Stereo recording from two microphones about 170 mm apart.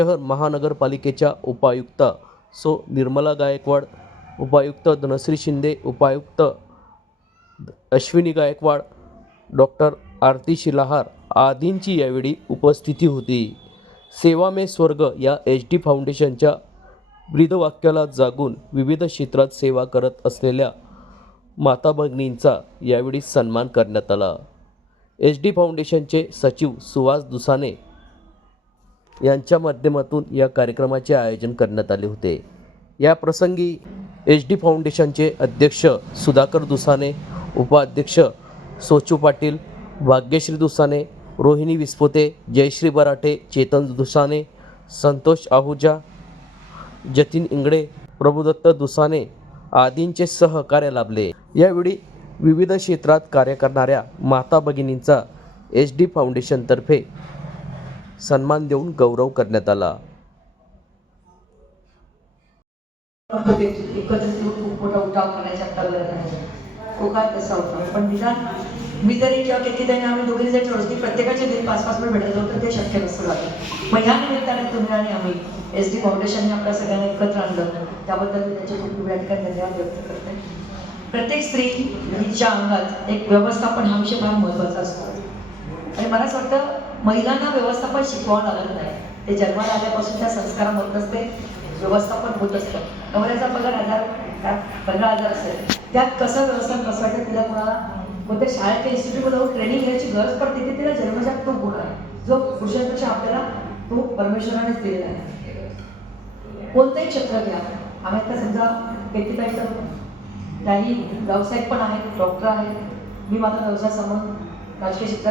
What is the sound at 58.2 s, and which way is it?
A man's voice, 25° left (ahead or behind).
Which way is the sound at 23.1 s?
30° left (ahead or behind).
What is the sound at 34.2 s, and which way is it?
A man's voice, 25° left (ahead or behind).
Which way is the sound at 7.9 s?
25° left (ahead or behind).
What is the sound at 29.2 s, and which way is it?
A man's voice, 30° left (ahead or behind).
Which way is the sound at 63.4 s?
Centre (ahead or behind).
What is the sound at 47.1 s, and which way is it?
A man's voice, 30° left (ahead or behind).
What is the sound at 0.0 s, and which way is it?
Speech, 25° left (ahead or behind).